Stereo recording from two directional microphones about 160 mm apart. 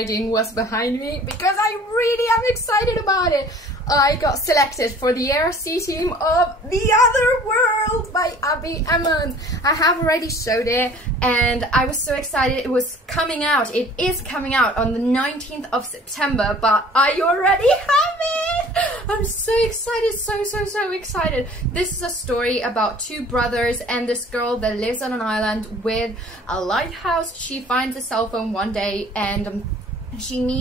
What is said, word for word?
was behind me because I really am excited about it. I got selected for the A R C team of The Other World by Abby Emmons. I have already showed it and I was so excited. It was coming out. It is coming out on the nineteenth of September, but I already have it. I'm so excited, so, so, so excited. This is a story about two brothers and this girl that lives on an island with a lighthouse. She finds a cell phone one day and um, she needs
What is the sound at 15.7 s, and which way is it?
A woman's voice, 5° left (ahead or behind).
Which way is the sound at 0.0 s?
20° left (ahead or behind).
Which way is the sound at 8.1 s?
20° left (ahead or behind).